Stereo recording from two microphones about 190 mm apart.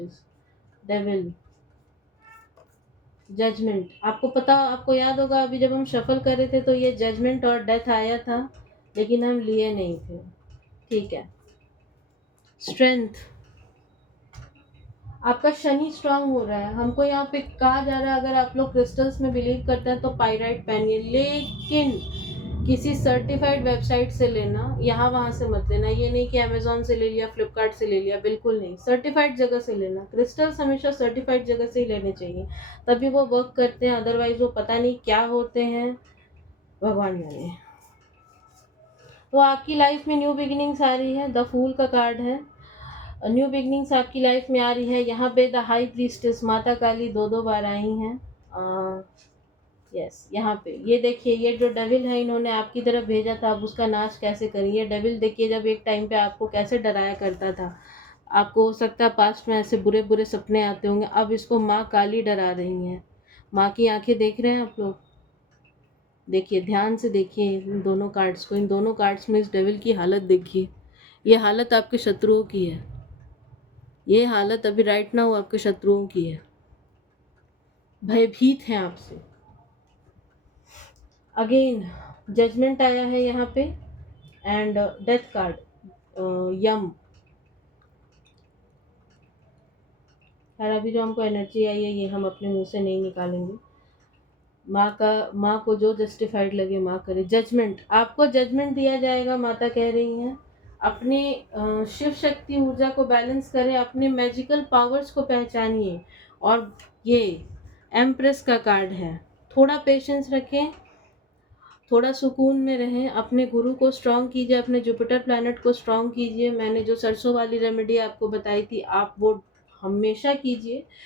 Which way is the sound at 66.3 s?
50° left (ahead or behind).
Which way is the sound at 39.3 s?
40° left (ahead or behind).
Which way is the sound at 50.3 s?
40° left (ahead or behind).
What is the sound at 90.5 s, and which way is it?
Speech, 45° left (ahead or behind).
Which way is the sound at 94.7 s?
45° left (ahead or behind).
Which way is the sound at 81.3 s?
40° left (ahead or behind).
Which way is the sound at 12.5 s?
50° left (ahead or behind).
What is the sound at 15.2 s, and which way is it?
Speech, 45° left (ahead or behind).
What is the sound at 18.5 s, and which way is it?
A woman's voice, 55° left (ahead or behind).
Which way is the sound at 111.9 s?
60° left (ahead or behind).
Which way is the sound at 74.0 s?
65° left (ahead or behind).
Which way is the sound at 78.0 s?
60° left (ahead or behind).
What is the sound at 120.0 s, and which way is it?
Speech, 60° left (ahead or behind).